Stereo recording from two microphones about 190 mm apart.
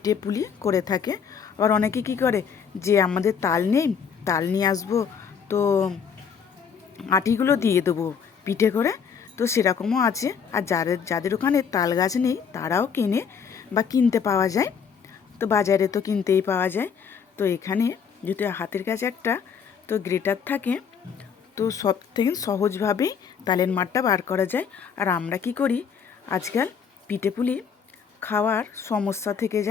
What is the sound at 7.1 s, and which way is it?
A woman's voice, 15° left (ahead or behind).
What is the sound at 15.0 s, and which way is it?
A woman's voice, 15° left (ahead or behind).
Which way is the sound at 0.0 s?
20° left (ahead or behind).